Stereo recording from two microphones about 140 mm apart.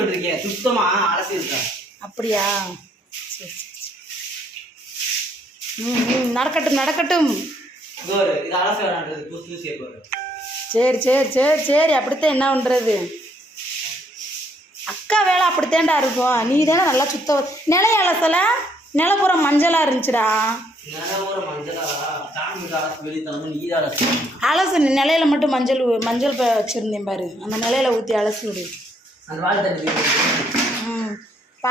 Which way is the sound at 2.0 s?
5° left (ahead or behind).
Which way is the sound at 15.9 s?
15° left (ahead or behind).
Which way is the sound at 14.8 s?
5° left (ahead or behind).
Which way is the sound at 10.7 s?
10° left (ahead or behind).